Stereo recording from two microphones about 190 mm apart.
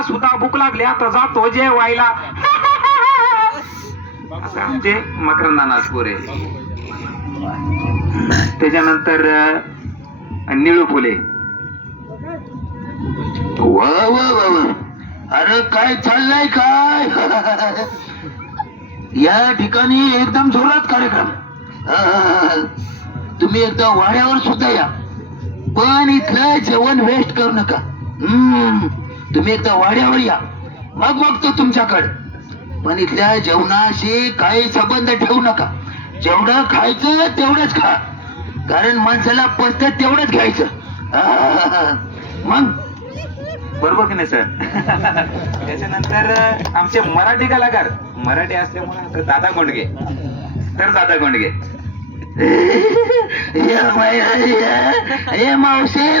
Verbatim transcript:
सुद्धा भूक लागली आता जातो जेवायला. आमचे मकरंदा नासपुरे. त्याच्यानंतर निळू फुले. वा वा वा, अरे काय चाललंय काय या ठिकाणी एकदम जोरात कार्यक्रम. तुम्ही एकदा वाड्यावर सुद्धा या, पण इथलं जेवण वेस्ट करू नका. हम्म तुम्ही एकदा वाड्यावर या, मग बघतो तुमच्याकडे. पण इथल्या जेवणाशी काही संबंध ठेवू नका. जेवढं खायचं तेवढंच खा, कारण माणसाला पचत तेवढंच घ्यायचं. मग बरोबर की नाही सर? त्याच्यानंतर आमचे मराठी कलाकार, मराठी असल्यामुळे दादा गोंडगे. तर दादा गोंडगे, मावशी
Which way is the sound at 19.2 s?
50° left (ahead or behind).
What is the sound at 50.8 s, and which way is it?
Speech, 45° left (ahead or behind).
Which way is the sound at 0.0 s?
45° left (ahead or behind).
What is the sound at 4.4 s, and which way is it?
A man's voice, 55° left (ahead or behind).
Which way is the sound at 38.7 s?
45° left (ahead or behind).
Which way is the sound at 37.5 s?
50° left (ahead or behind).